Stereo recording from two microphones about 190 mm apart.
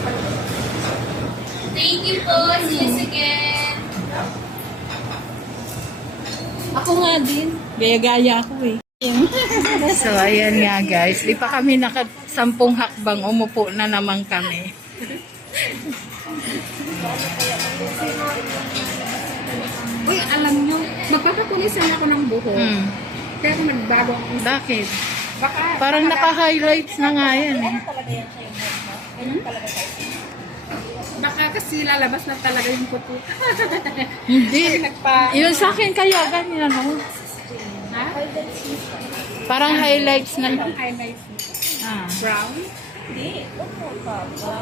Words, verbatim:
Thank you po. See you again. Ako nga din. Gaya-gaya ako eh. So, ayan nga guys. Di pa kami nakasampung hakbang. Umupo na naman kami. Uy, alam nyo, magpapakulisan ako ng buhok. Hmm. Kaya ako nagbago ako. Bakit? Baka, parang naka-highlights na nga yan eh. Hmm? Baka kasi lalabas na talaga yung puti. Hindi. Yun sa akin kaya ganyan ano. Ha? Parang highlights na. Parang highlights na. Ah. Brown? Hindi.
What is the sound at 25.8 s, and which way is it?
A woman's voice, 10° right (ahead or behind).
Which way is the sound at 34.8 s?
60° right (ahead or behind).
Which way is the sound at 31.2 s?
65° right (ahead or behind).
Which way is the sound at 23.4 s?
45° right (ahead or behind).